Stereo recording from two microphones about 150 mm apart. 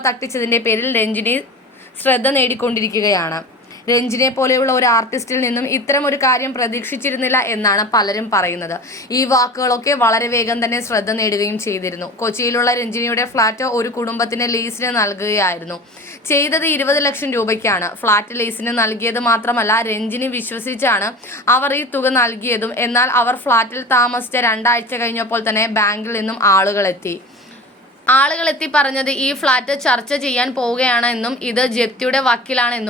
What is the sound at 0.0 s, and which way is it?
A woman's voice, 20° left (ahead or behind).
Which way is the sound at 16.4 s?
15° left (ahead or behind).